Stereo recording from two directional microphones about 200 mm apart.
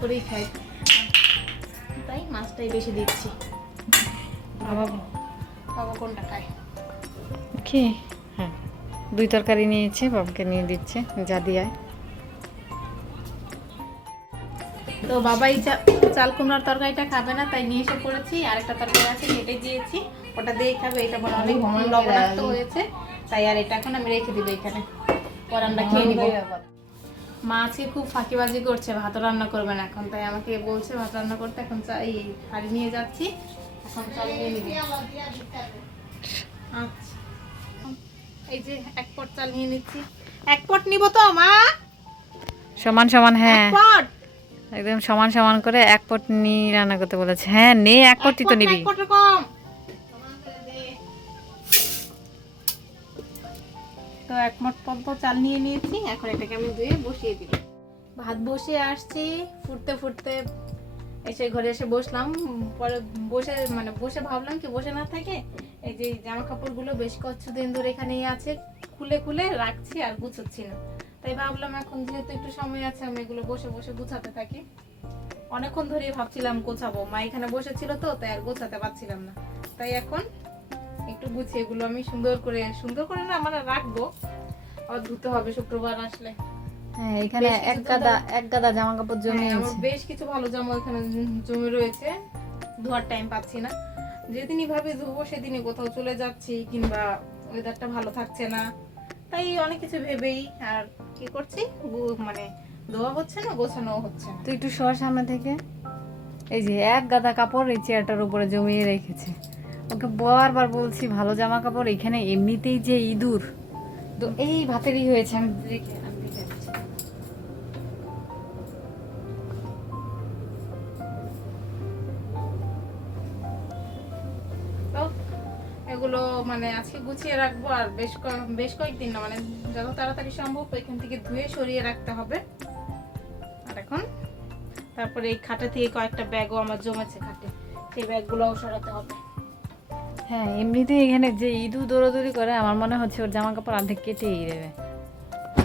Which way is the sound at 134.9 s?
5° left (ahead or behind).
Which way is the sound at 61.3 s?
15° left (ahead or behind).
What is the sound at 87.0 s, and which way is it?
A woman's voice, 15° right (ahead or behind).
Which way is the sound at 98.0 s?
10° left (ahead or behind).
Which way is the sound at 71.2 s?
5° left (ahead or behind).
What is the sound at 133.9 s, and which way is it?
A woman's voice, 5° left (ahead or behind).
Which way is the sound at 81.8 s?
5° left (ahead or behind).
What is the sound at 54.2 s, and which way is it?
Speech, 5° left (ahead or behind).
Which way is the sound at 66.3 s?
10° left (ahead or behind).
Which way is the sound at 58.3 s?
15° left (ahead or behind).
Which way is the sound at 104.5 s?
15° left (ahead or behind).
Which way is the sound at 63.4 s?
10° left (ahead or behind).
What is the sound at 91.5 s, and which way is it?
A woman's voice, 10° left (ahead or behind).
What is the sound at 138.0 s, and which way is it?
A woman's voice, 15° left (ahead or behind).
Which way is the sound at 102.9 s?
15° left (ahead or behind).